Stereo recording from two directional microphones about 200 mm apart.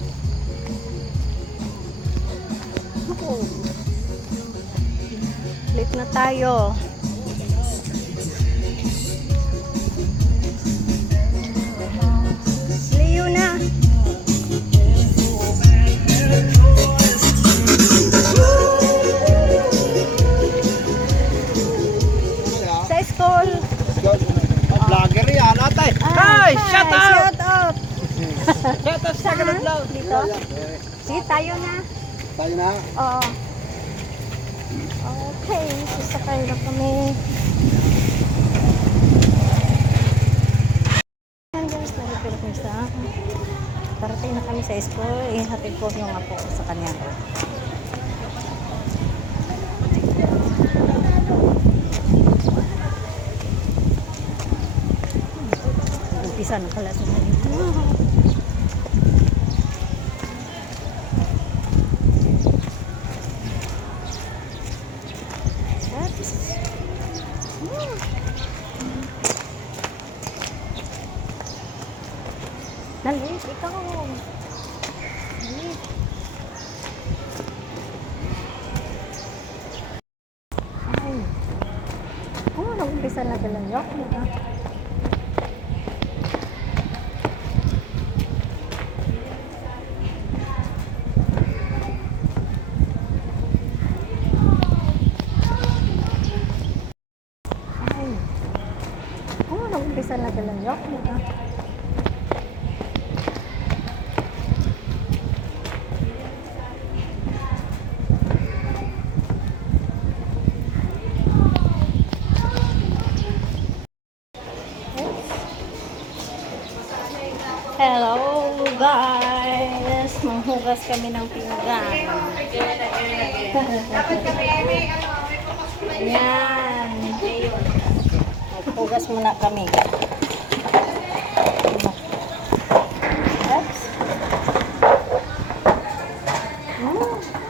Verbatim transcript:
Oh. Late na tayo. See you na. Sa school. Vlogger yan, atay. Hi, shout out. Shout out. Shout out sa ganun vlog. Dito. Sige, tayo na. Tayo na? Oo. Okay, sasakay na kami. Ayan guys, naripil ko isa. Parating na kami sa school. Ihatid po yung apo sa kanya. Umpisa na pala sa kanya. Nalit, ikaw. Nalit. Ay. Oh, nag-umpisa na galayok. Ay. Oh, nag-umpisa na galayok. Hello guys! Manghugas kami ng pinggan. Yan. Maghugas muna kami. Oops.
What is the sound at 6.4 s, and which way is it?
Speech, centre (ahead or behind).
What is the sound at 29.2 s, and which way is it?
Speech, 5° right (ahead or behind).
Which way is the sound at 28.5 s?
5° right (ahead or behind).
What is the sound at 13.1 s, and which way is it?
Music, centre (ahead or behind).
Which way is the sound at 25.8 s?
30° left (ahead or behind).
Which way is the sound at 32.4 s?
30° right (ahead or behind).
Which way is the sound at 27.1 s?
15° right (ahead or behind).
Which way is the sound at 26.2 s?
5° left (ahead or behind).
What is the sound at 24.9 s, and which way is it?
Vehicle, 45° left (ahead or behind).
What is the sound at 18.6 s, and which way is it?
Music, 35° right (ahead or behind).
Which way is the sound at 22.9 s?
Centre (ahead or behind).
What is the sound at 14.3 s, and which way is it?
Music, 40° left (ahead or behind).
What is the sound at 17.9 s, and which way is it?
Music, 5° left (ahead or behind).